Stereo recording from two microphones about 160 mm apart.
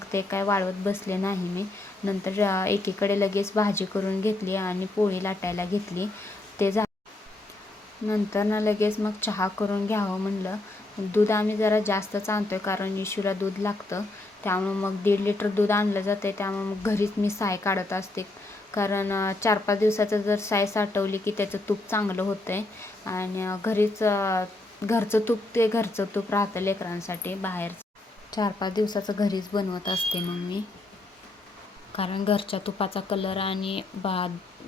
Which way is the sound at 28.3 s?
25° left (ahead or behind).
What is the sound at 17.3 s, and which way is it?
A woman's voice, 20° left (ahead or behind).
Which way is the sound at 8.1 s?
15° left (ahead or behind).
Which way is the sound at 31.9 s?
35° left (ahead or behind).